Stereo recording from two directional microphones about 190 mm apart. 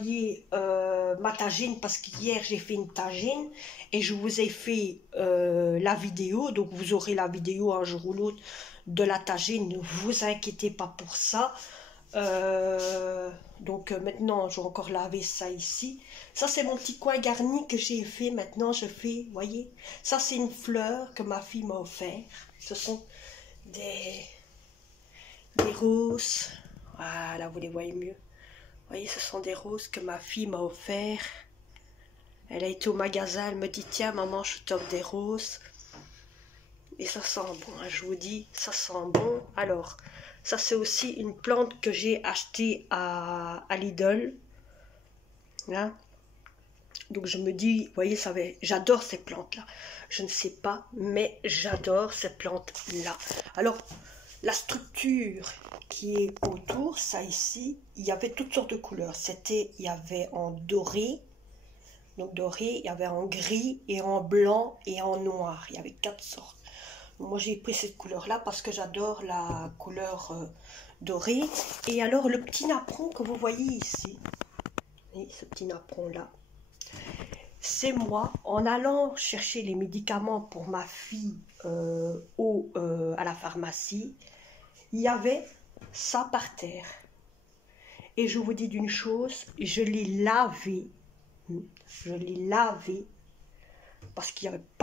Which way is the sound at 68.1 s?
5° left (ahead or behind).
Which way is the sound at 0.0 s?
10° left (ahead or behind).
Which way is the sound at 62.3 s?
5° right (ahead or behind).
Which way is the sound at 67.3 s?
10° right (ahead or behind).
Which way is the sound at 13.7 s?
15° left (ahead or behind).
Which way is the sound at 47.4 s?
Centre (ahead or behind).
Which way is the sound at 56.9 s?
15° right (ahead or behind).